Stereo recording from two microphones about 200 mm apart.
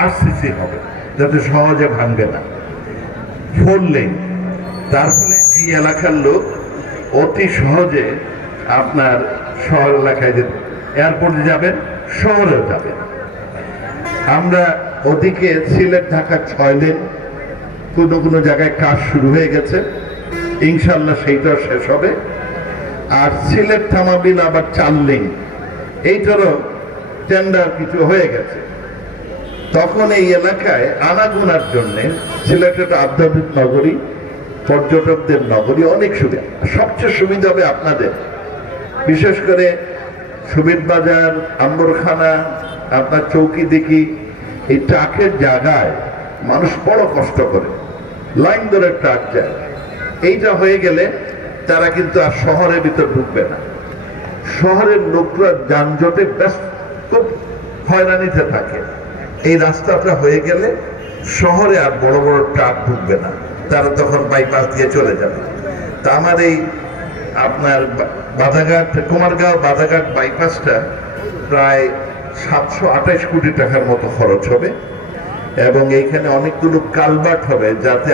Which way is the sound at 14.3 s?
55° left (ahead or behind).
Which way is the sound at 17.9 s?
50° left (ahead or behind).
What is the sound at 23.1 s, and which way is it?
A man's voice, 50° left (ahead or behind).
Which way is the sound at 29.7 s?
50° left (ahead or behind).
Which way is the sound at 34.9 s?
55° left (ahead or behind).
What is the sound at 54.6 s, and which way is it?
A man's voice, 50° left (ahead or behind).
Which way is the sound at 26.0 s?
55° left (ahead or behind).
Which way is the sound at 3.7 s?
50° left (ahead or behind).